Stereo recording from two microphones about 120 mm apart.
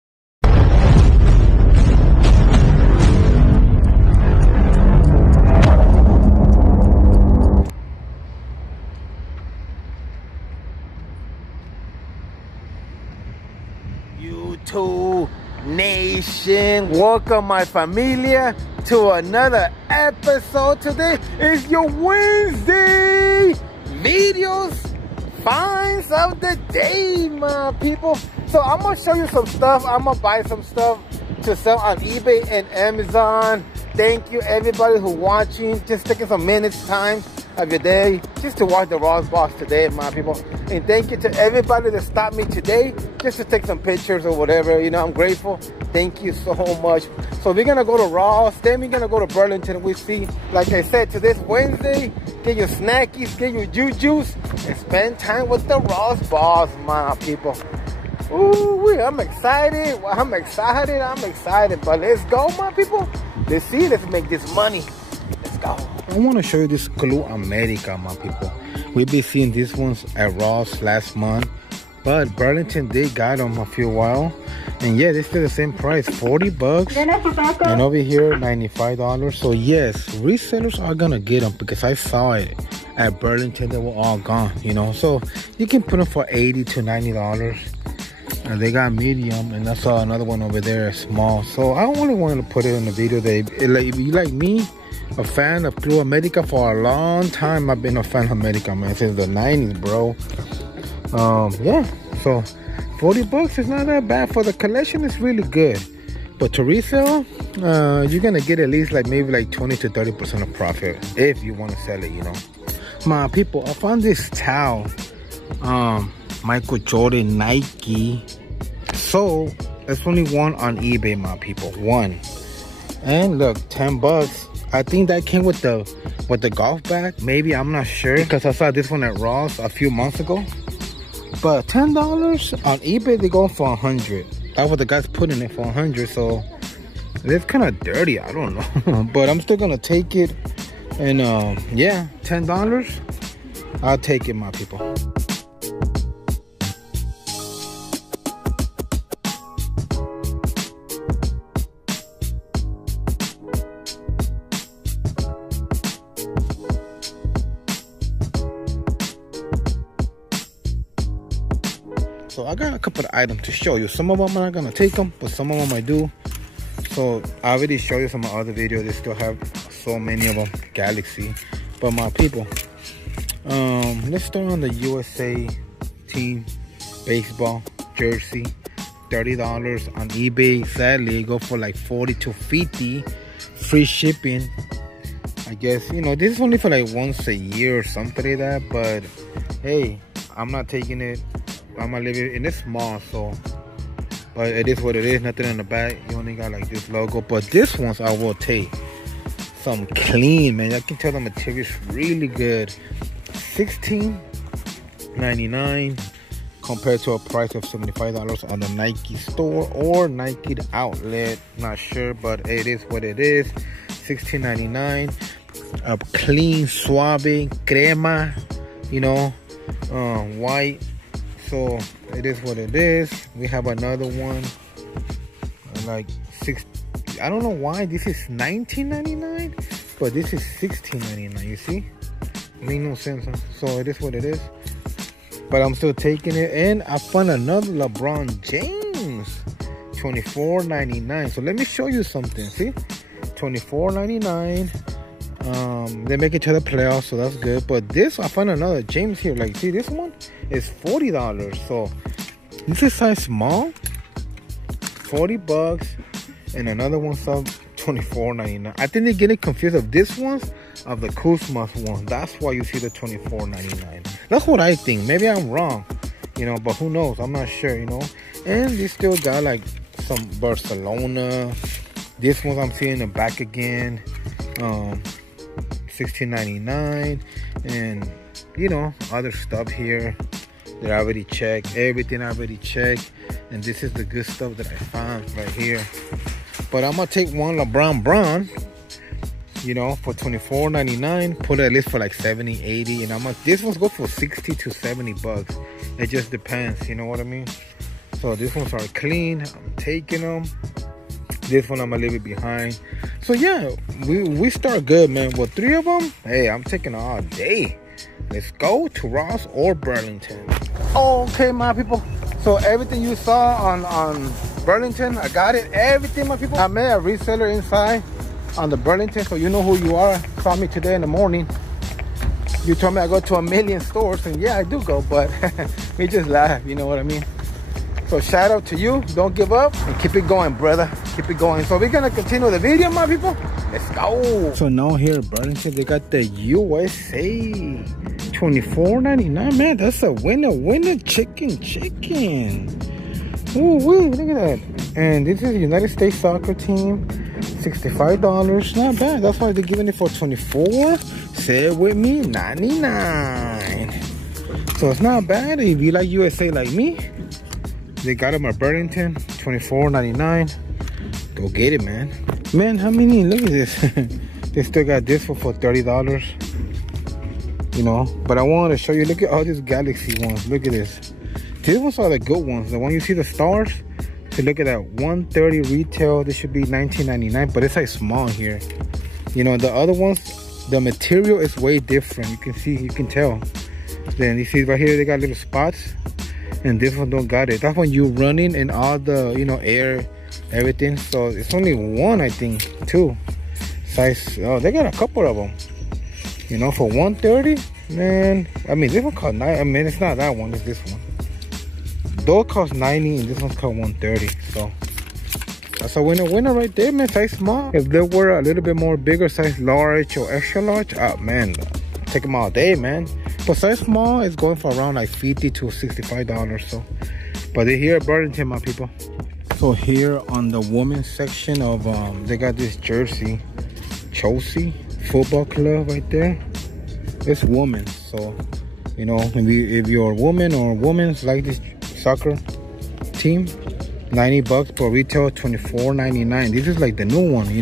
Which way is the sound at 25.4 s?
30° left (ahead or behind).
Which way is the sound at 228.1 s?
Centre (ahead or behind).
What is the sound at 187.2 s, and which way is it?
Speech, 30° right (ahead or behind).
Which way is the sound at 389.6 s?
45° right (ahead or behind).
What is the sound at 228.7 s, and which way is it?
Speech, 25° right (ahead or behind).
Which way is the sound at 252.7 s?
60° right (ahead or behind).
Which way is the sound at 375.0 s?
25° right (ahead or behind).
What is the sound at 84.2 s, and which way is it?
Speech, 40° right (ahead or behind).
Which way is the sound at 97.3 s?
30° right (ahead or behind).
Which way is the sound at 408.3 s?
25° right (ahead or behind).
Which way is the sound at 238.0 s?
25° right (ahead or behind).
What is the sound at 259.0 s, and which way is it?
Speech, 45° right (ahead or behind).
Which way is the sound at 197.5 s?
55° right (ahead or behind).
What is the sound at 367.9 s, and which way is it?
Speech, 30° right (ahead or behind).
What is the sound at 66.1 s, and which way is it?
Speech, centre (ahead or behind).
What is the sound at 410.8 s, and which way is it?
Speech, 30° right (ahead or behind).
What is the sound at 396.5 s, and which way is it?
Speech, 20° right (ahead or behind).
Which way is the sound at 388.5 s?
30° right (ahead or behind).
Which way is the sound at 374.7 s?
Centre (ahead or behind).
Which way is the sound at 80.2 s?
65° right (ahead or behind).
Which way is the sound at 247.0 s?
40° right (ahead or behind).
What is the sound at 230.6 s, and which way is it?
Speech, 30° right (ahead or behind).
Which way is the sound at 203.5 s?
30° right (ahead or behind).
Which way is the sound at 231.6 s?
Centre (ahead or behind).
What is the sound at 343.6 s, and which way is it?
Speech, 70° right (ahead or behind).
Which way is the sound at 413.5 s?
50° right (ahead or behind).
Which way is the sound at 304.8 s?
55° right (ahead or behind).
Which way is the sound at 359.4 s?
20° right (ahead or behind).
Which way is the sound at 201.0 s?
25° right (ahead or behind).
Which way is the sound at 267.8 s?
Centre (ahead or behind).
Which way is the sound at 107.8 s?
40° right (ahead or behind).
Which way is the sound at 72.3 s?
30° right (ahead or behind).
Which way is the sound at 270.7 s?
45° right (ahead or behind).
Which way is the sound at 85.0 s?
60° right (ahead or behind).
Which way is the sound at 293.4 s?
35° right (ahead or behind).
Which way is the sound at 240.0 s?
20° right (ahead or behind).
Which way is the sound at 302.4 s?
20° right (ahead or behind).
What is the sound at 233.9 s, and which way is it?
Music, centre (ahead or behind).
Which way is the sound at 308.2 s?
Centre (ahead or behind).